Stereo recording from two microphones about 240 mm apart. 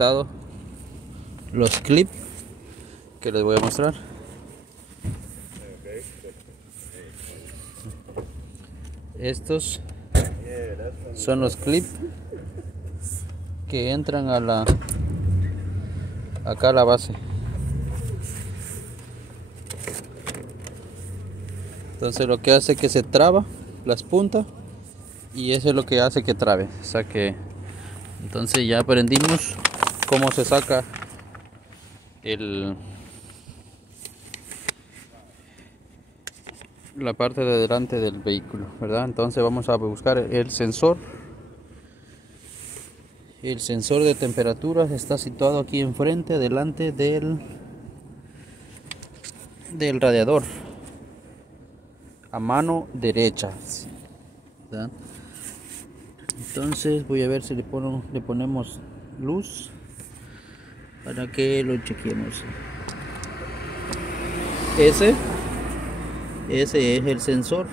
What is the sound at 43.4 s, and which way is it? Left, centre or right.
Speech, centre.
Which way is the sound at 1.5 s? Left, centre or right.
Right.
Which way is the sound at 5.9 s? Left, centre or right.
Right.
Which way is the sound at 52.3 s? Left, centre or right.
Centre.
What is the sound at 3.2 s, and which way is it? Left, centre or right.
Speech, right.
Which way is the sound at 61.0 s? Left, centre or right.
Centre.